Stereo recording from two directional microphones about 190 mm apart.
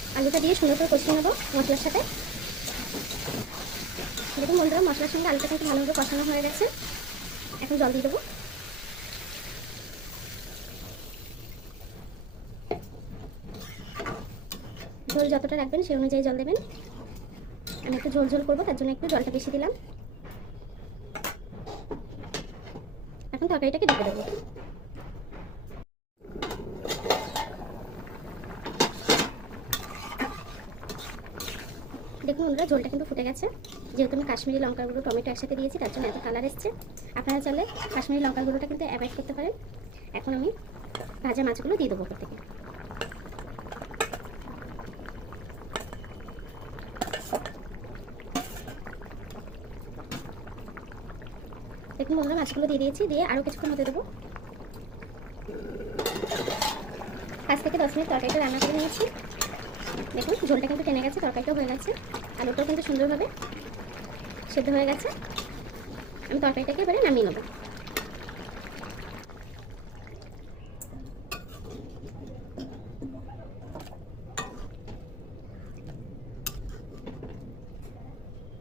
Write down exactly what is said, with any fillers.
আলুটা দিয়ে সুন্দর করে কষিয়ে নেবো মশলার সাথে। দেখুন বন্ধুরা, মশলার সঙ্গে আলুটা কিন্তু ভালোভাবে কষানো হয়ে গেছে। এখন জল দিয়ে দেবো। ঝোল যতটা রাখবেন সেই অনুযায়ী জল দেবেন। আমি একটু ঝোল ঝোল করবো, তার জন্য একটু জলটা বেশি দিলাম। এখন তরকারিটাকে ঢেকে দেবো। দেখুন বন্ধুরা, ঝোলটা কিন্তু ফুটে গেছে। যেহেতু আমি কাশ্মীরি লঙ্কার গুঁড়ো টমেটো একসাথে দিয়েছি, তার জন্য এত কালার এসছে। আপনারা চাইলে কাশ্মীরি লঙ্কার গুঁড়োটা কিন্তু অ্যাভয়েড করতে পারেন। এখন আমি ভাজা মাছগুলো দিয়ে দেবো উপর থেকে। দেখুন বন্ধুরা, মাছগুলো দিয়ে দিয়েছি, দিয়ে আরও কিছুক্ষণ হতে দেবো। পাঁচ থেকে দশ মিনিট তরকারিটা রান্না করে নিয়েছি। দেখুন ঝোলটা কিন্তু টেনে গেছে, তরকারিটাও হয়ে গেছে, আলুটাও কিন্তু সুন্দরভাবে সেদ্ধ হয়ে গেছে। আমি তরকারিটাকে এবারে নামিয়ে নেব।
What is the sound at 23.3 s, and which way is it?
A woman's voice, 50° right (ahead or behind).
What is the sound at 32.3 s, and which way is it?
A woman's voice, 50° right (ahead or behind).